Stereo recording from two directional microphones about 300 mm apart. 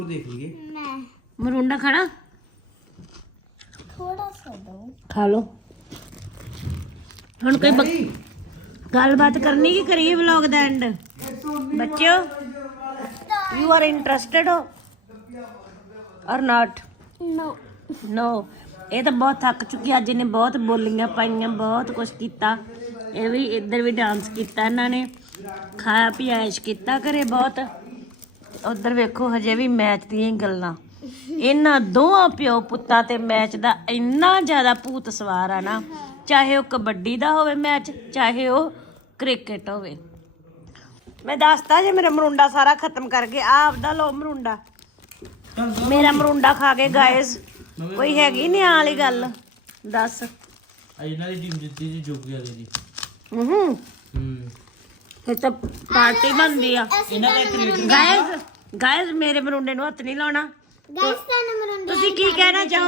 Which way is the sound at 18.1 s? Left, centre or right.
Centre.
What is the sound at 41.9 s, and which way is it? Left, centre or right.
A woman's voice, centre.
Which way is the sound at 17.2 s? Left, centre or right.
Centre.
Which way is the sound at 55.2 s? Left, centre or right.
Centre.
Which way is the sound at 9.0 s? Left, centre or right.
Right.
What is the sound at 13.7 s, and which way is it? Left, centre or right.
A woman's voice, centre.